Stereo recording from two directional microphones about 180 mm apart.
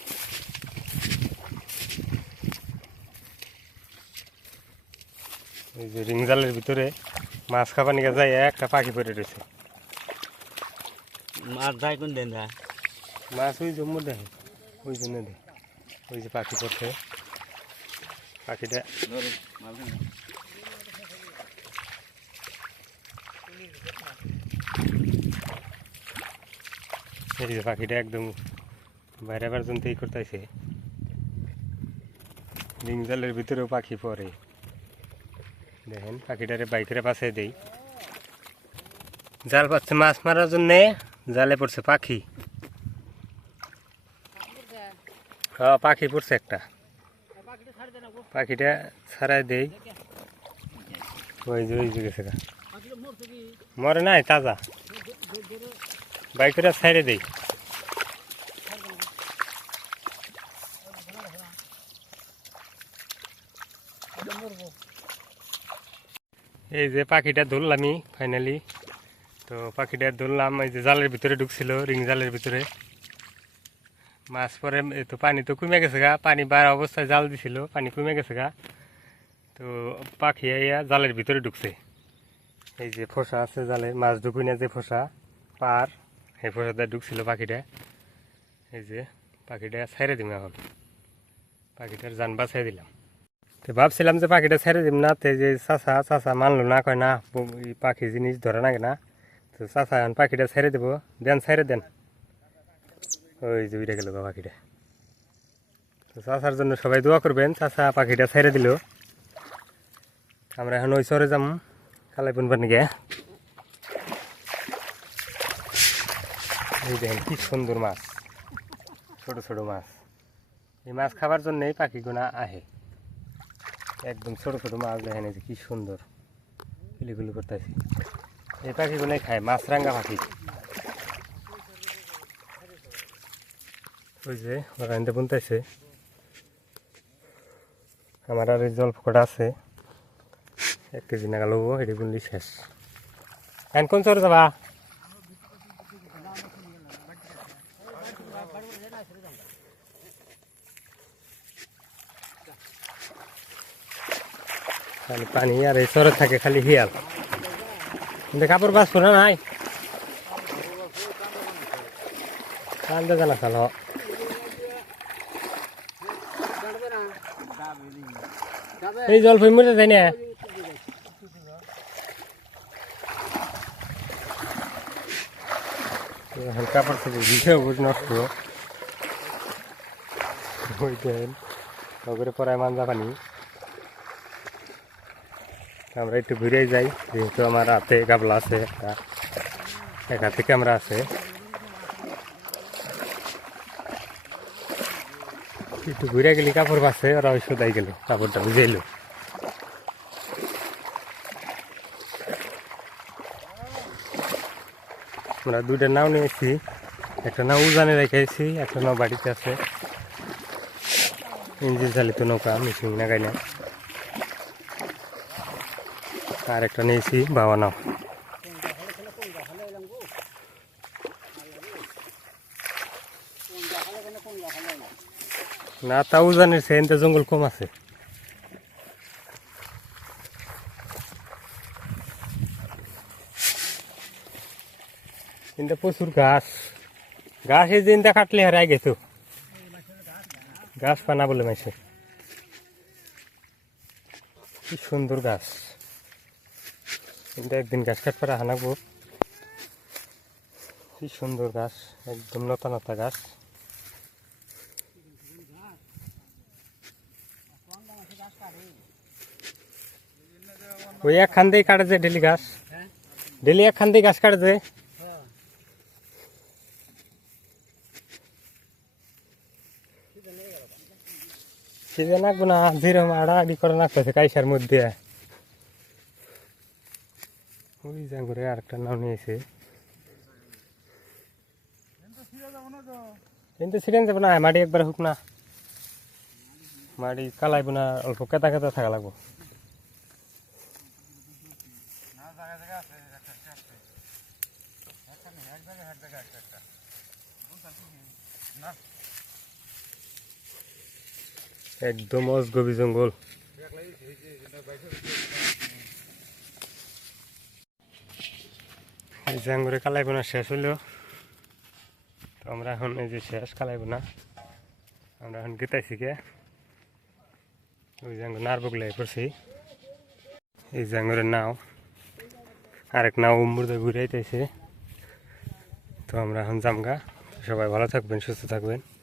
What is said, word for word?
এই যে রিং জালের ভিতরে মাছ খাবার নিয়ে যায়, একটা পাখি পড়ে রয়েছে। মাছ যায় কোন দেন? মাছ ওই জম্মু দেখে, ওই জন্য দেয়। ওই যে পাখি পড়ছে, পাখিটা এই যে পাখিটা একদম বাইরে পর্যন্ত ই করতেছে। রিং জালের ভিতরেও পাখি পড়ে, দেখেন পাখিটারে বাইকের পাশে দেই। জাল পাচ্ছে মাছ মারার জন্যে, জালে পড়ছে পাখি। হ্যাঁ পাখি পড়ছে একটা, পাখিটা ছাড়াই দেই। ওই যে ওই যে গেছে, মরে নাই, তাজা। বাইকের ছাইড়ে দেই। এই যে পাখিটা ধরলামই ফাইনালি। তো পাখিটা ধরলাম, এই যে জালের ভিতরে ঢুকছিল, রিং জালের ভিতরে মাছ পরে। তো পানি তো কমে গেছে গা, পানি বার অবস্থায় জাল দিছিল, পানি কমে গেছে গা। তো পাখি আইয়া জালের ভিতরে ঢুকছে। এই যে ফসা আছে জালে, মাছ ঢুকুই না যে ফসা পার, এই ফসাটা ঢুকছিল পাখিটা। এই যে পাখিটা ছেড়ে দিম এখন, পাখিটার জান বাঁচাই দিলাম। তো ভাবছিলাম যে পাখিটা ছেড়ে দিম না, তো যে চাষা চাষা মানলো না, কয় না পাখি জিনিস ধরে না না। তো চাষা এখন পাখিটা ছেড়ে দেবো, দেন ছেড়ে দেন। ওই যে উইটা গেল পাখিটা। তো চাষার জন্য সবাই দোয়া করবেন, চাষা পাখিটা ছেড়ে দিল। আমরা এখন ওই চরে যাম কালাই বুনবার নিগে। এই দেখেন কি সুন্দর মাছ, ছোট ছোট মাছ। এই মাছ খাবার জন্যই পাখিগুনা আহে। একদম ছোট ছোট মাছ দেখেন, এই যে কি সুন্দর পিলিগুলি করতেছি। এই পাখিগুলোই খায়, মাছরাঙ্গা পাখি। ওই যে ওরা এনতে বুনতেছে। আমার আর এই জল পকড়া আছে, এক কেজি নাগা লব, এটি বুনলি শেষ। এখন কোন চরে যাবা? খালি পানি আর এই চরে থাকে খালি হিয়াল। কিন্তু কাপড় বাঁচবো না নাই, কান্দে জানা খাল। এই জল ফই মরে যায় না। हल्का पर से बुझे बुझ नष्ट হইতেন ওপরে পড়ায় মাঞ্জা পানি আমরা একটু ঘুরে যাই যেহেতু আমার হাতে গাবলা আছে একটা এক হাতে ক্যামেরা আছে একটু ঘুরে গেলে কাপড় বাসে ওরা ওই সোদাই গেল কাপড়টা বুঝে এলো আমরা দুইটা নাও নিয়েছি একটা নাও উজানে রেখেছি একটা নাও বাড়িতে আছে ইঞ্জিন চালিত নৌকা মেশিন লাগাই না আর একটা নিয়েছি বাবা নাও না তা উজানের সেনটা জঙ্গল কম আছে কিন্তু প্রচুর ঘাস ঘাস এই দিনটা কাটলে হারাই গেছো গাছ পানা বলে মাইছে কি সুন্দর গাছ কিন্তু একদিন গাছ কাটপাড়া হানাবো কি সুন্দর গাছ একদম নতা নতা গাছ ওই একখান দিয়ে কাটে যে ডেলি গাছ ডেলি একখান দিয়ে গাছ কাটে যে সিজে নাকবো না যেরকম আড়াআড়ি করে নাকতেছে কাইসার মধ্যে ওই জাঙ্গুরে আর একটা নাও নিয়েছে কিন্তু ছিটেন যাবো না মাটি একবার হোক না মাটি কালাইব না অল্প কেতা কেতা থাকা লাগবো একদম অজগবি জঙ্গল এই জাঙ্গুরে কালাইব না শেষ হইল তো আমরা এখন এই যে শেষ কালাইব না আমরা এখন গেতাইছি কে ওই জাঙ্গুর নার বগলাই পড়ছি এই জাঙ্গুরের নাও আরেক নাও উম্বুরদে ঘুরে আইতেছে তো আমরা এখন জামগা সবাই ভালো থাকবেন সুস্থ থাকবেন।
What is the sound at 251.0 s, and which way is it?
Speech, centre (ahead or behind).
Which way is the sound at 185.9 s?
20° left (ahead or behind).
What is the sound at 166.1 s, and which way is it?
Splash, 15° left (ahead or behind).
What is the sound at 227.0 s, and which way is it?
Speech, 30° left (ahead or behind).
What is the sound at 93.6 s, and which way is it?
Speech, centre (ahead or behind).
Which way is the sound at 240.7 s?
10° left (ahead or behind).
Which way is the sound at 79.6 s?
10° right (ahead or behind).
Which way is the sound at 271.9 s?
20° left (ahead or behind).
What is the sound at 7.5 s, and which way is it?
Speech, centre (ahead or behind).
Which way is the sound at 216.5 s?
20° left (ahead or behind).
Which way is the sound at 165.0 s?
40° left (ahead or behind).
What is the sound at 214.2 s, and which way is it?
Boat, centre (ahead or behind).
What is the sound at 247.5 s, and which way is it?
Speech, 15° left (ahead or behind).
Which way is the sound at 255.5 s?
40° right (ahead or behind).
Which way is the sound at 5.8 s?
Centre (ahead or behind).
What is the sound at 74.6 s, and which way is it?
Speech, 5° right (ahead or behind).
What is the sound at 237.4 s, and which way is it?
Speech, 10° left (ahead or behind).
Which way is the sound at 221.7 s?
30° right (ahead or behind).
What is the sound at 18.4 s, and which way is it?
Speech, 10° left (ahead or behind).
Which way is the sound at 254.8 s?
10° left (ahead or behind).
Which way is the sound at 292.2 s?
5° right (ahead or behind).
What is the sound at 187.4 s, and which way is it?
Speech, 25° left (ahead or behind).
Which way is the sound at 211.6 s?
20° left (ahead or behind).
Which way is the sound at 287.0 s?
10° left (ahead or behind).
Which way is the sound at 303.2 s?
70° right (ahead or behind).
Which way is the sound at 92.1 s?
5° right (ahead or behind).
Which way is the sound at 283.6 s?
25° left (ahead or behind).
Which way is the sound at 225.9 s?
15° left (ahead or behind).